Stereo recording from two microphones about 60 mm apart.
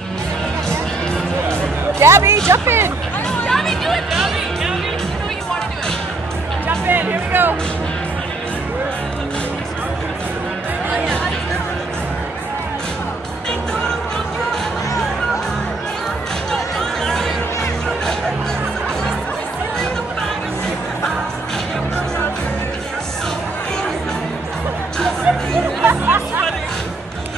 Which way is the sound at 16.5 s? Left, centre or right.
Centre.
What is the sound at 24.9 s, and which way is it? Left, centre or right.
Music, centre.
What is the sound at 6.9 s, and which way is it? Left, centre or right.
Music, right.